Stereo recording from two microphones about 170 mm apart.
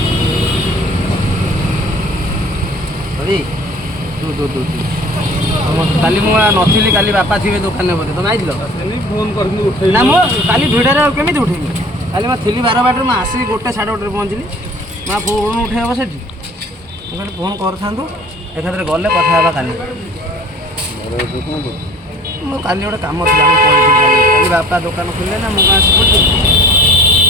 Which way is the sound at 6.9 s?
10° right (ahead or behind).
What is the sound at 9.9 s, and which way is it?
Speech, 10° right (ahead or behind).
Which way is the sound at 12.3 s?
30° right (ahead or behind).